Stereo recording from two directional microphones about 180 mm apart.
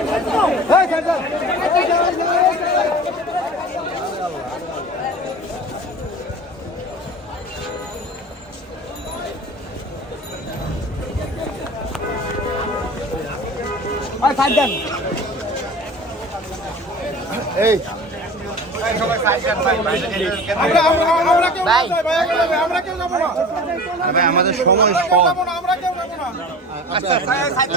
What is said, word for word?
এই সবাই সাইকেল ভাই আমরা আমরা কেউ ভাই আমরা কেউ যাব না ভাই আমাদের সময় কম আমরা কেউ যাব না আচ্ছা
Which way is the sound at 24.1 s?
55° right (ahead or behind).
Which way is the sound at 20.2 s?
5° left (ahead or behind).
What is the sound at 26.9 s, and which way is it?
Speech, 30° right (ahead or behind).